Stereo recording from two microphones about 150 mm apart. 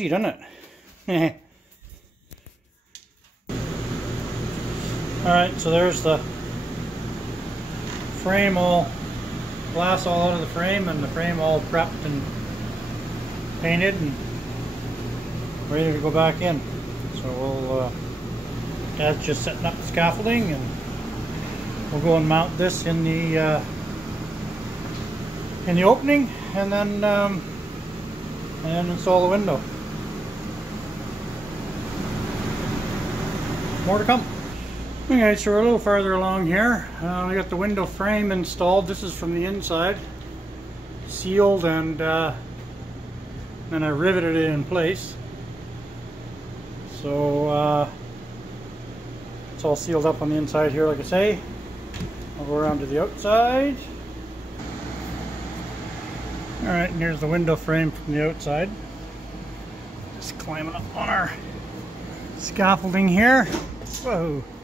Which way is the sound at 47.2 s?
5° right (ahead or behind).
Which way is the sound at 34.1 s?
15° left (ahead or behind).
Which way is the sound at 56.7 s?
5° right (ahead or behind).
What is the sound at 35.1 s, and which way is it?
Speech, 5° right (ahead or behind).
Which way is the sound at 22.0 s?
10° right (ahead or behind).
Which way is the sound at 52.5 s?
10° left (ahead or behind).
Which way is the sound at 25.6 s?
5° right (ahead or behind).